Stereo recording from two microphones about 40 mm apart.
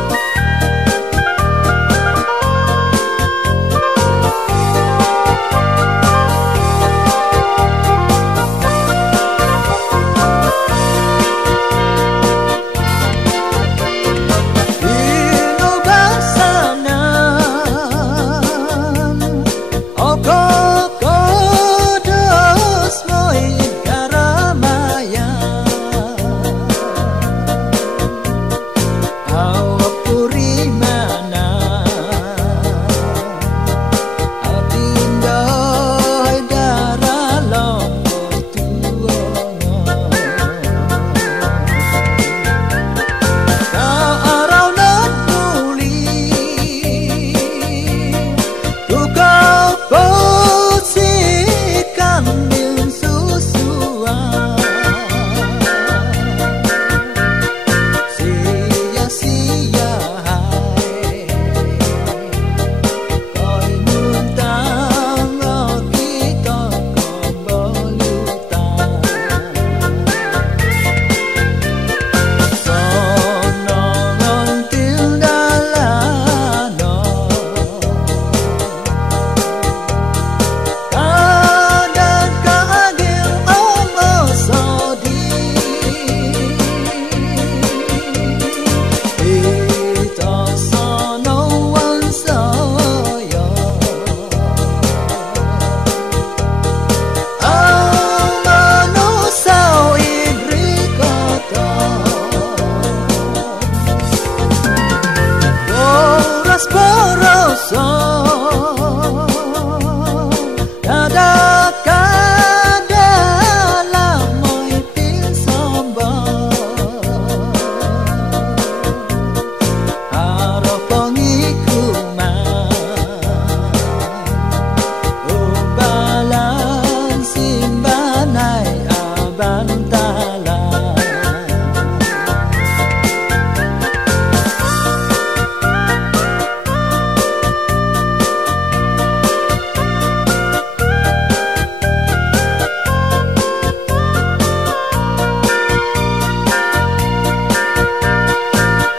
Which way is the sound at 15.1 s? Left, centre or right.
Centre.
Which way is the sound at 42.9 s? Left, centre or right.
Centre.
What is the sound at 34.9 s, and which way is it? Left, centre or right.
Music, centre.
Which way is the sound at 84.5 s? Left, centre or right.
Centre.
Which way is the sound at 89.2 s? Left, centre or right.
Left.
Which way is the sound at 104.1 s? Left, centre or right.
Centre.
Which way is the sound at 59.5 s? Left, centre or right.
Centre.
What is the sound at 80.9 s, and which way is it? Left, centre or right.
Music, centre.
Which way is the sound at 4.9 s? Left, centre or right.
Centre.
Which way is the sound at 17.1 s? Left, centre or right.
Left.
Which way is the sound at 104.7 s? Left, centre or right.
Centre.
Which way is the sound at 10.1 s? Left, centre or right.
Centre.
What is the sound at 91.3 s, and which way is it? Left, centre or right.
Music, centre.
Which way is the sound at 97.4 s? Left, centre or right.
Centre.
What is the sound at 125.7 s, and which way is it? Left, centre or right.
Music, centre.